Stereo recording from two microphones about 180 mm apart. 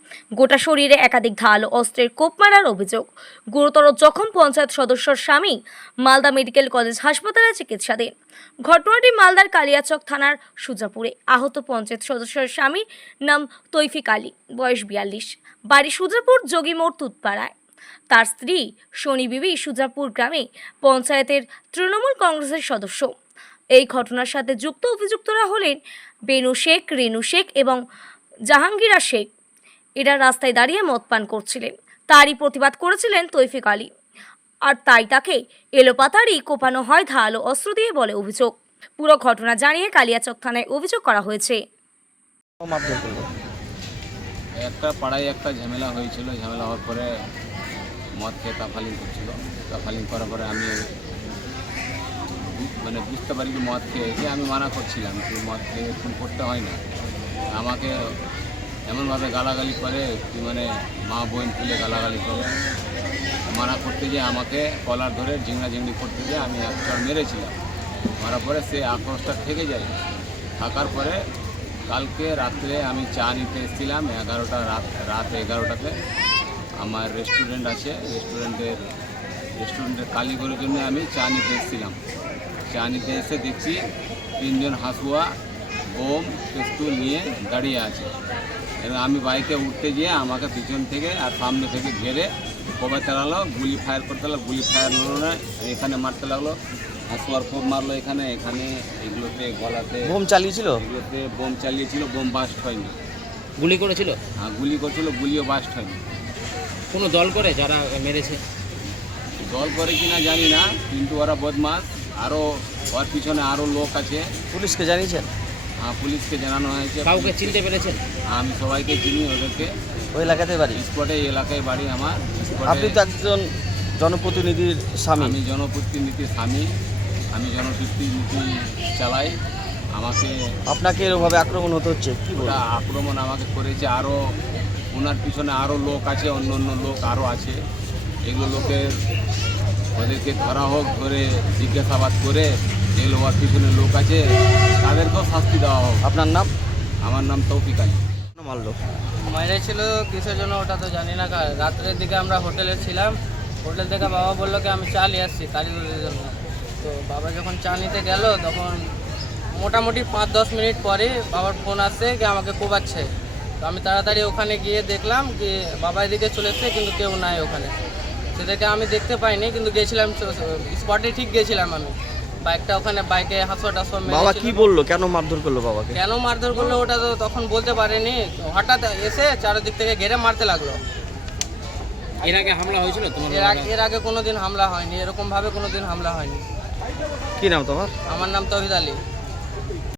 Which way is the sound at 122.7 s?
Centre (ahead or behind).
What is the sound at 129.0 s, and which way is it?
Speech, 30° right (ahead or behind).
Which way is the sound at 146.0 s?
Centre (ahead or behind).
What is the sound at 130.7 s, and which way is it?
Speech, 5° right (ahead or behind).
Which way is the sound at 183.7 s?
5° right (ahead or behind).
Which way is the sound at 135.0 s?
5° right (ahead or behind).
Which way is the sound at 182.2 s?
70° right (ahead or behind).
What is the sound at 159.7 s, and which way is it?
Speech, centre (ahead or behind).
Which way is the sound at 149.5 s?
5° right (ahead or behind).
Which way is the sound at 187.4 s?
5° right (ahead or behind).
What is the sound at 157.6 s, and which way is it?
Speech, 5° right (ahead or behind).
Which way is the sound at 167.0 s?
Centre (ahead or behind).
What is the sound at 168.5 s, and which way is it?
Speech, centre (ahead or behind).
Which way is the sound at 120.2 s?
5° right (ahead or behind).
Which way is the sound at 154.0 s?
5° right (ahead or behind).